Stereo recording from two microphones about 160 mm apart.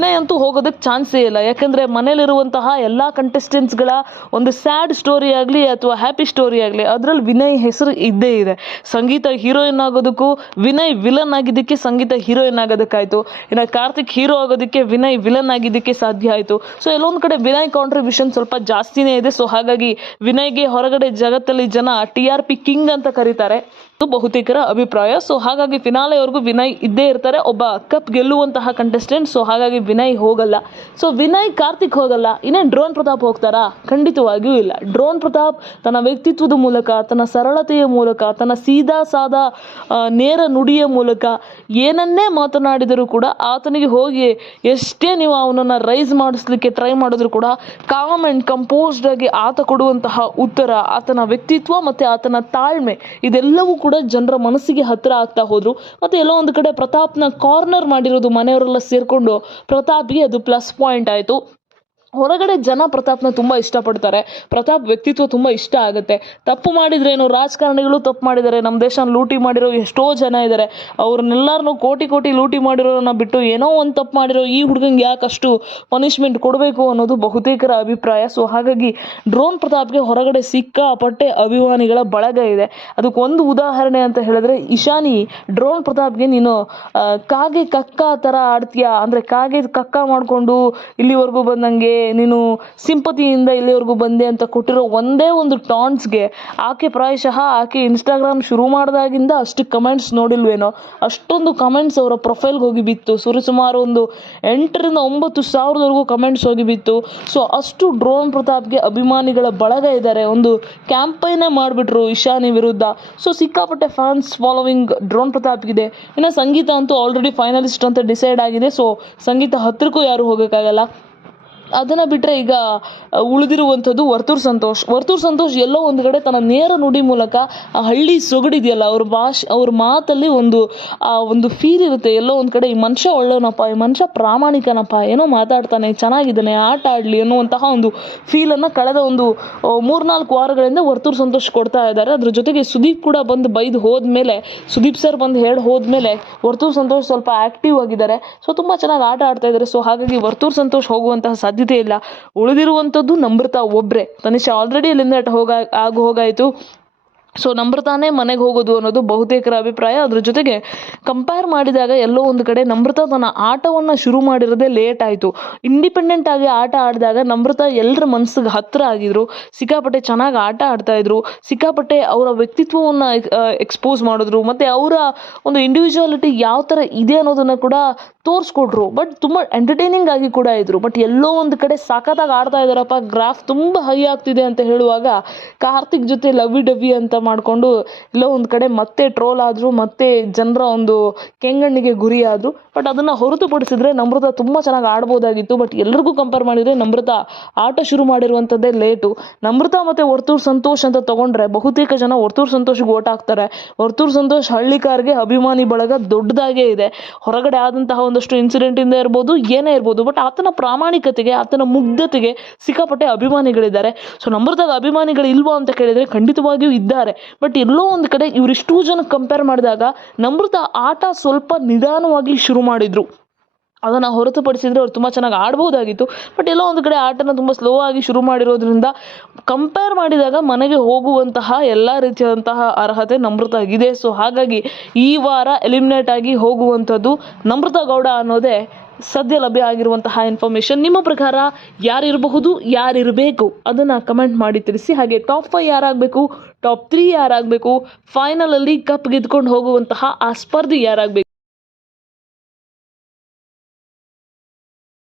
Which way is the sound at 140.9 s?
40° left (ahead or behind).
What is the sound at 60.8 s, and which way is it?
A woman's voice, 10° left (ahead or behind).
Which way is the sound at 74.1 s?
35° left (ahead or behind).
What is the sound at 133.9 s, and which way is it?
A woman's voice, 30° left (ahead or behind).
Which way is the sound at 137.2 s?
50° left (ahead or behind).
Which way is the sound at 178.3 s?
25° left (ahead or behind).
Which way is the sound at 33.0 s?
25° right (ahead or behind).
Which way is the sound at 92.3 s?
35° left (ahead or behind).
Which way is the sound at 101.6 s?
30° left (ahead or behind).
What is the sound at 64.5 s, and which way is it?
Speech, 65° left (ahead or behind).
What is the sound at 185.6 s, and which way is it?
A woman's voice, 20° left (ahead or behind).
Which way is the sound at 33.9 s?
5° right (ahead or behind).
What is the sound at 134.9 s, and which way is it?
A woman's voice, 40° left (ahead or behind).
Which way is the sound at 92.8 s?
10° left (ahead or behind).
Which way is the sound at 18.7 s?
5° left (ahead or behind).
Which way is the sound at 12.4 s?
15° left (ahead or behind).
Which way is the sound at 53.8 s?
35° left (ahead or behind).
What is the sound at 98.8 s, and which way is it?
A woman's voice, 10° left (ahead or behind).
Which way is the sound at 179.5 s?
15° left (ahead or behind).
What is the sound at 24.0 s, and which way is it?
Speech, 5° left (ahead or behind).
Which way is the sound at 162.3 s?
5° left (ahead or behind).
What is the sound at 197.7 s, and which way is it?
A woman's voice, 45° left (ahead or behind).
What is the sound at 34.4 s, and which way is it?
Speech, 10° left (ahead or behind).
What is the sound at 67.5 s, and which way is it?
A woman's voice, 15° left (ahead or behind).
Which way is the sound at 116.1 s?
30° left (ahead or behind).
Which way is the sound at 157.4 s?
5° left (ahead or behind).